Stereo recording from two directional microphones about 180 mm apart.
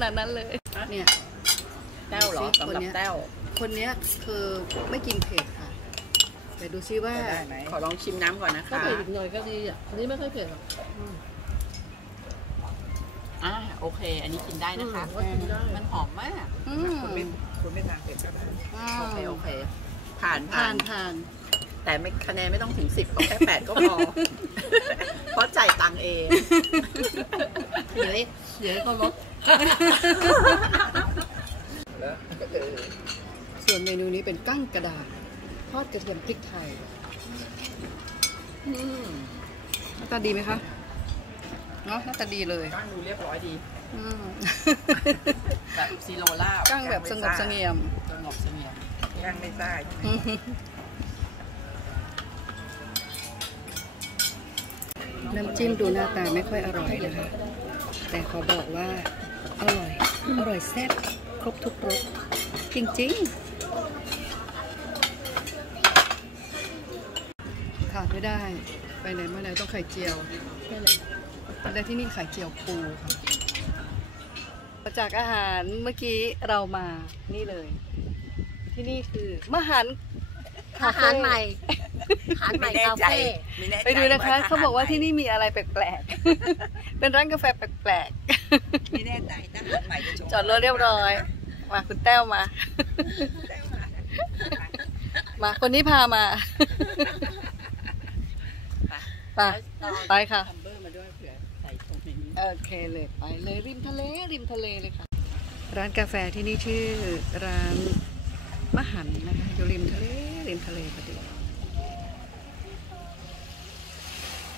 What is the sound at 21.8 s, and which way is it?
Speech, 10° right (ahead or behind).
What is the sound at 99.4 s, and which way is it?
Speech, 20° right (ahead or behind).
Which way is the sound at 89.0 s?
60° right (ahead or behind).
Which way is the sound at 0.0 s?
5° right (ahead or behind).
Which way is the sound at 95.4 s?
25° right (ahead or behind).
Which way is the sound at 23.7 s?
15° right (ahead or behind).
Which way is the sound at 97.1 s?
70° right (ahead or behind).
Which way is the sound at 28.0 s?
50° right (ahead or behind).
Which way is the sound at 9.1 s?
30° right (ahead or behind).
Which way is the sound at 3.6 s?
5° left (ahead or behind).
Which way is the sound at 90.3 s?
5° right (ahead or behind).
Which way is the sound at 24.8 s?
Centre (ahead or behind).